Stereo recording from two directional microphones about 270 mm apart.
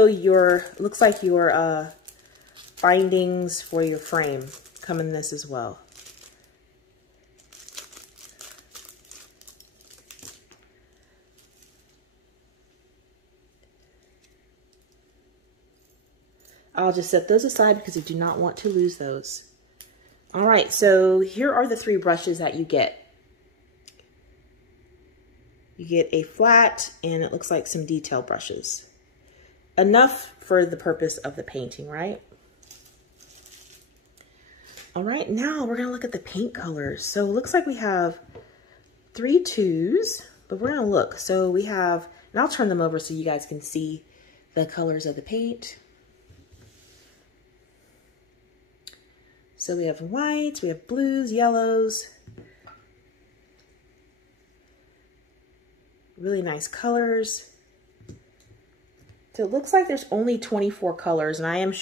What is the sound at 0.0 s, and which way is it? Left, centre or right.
Speech, centre.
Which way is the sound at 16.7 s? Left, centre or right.
Right.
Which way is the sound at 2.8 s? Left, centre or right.
Centre.